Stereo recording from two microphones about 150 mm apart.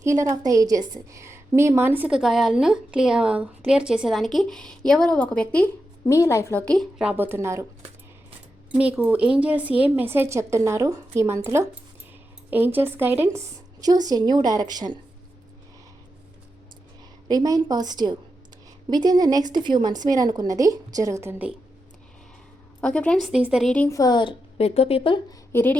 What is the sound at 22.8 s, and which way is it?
A woman's voice, 5° left (ahead or behind).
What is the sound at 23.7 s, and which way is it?
A woman's voice, 20° left (ahead or behind).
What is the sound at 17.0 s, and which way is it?
A woman's voice, 25° right (ahead or behind).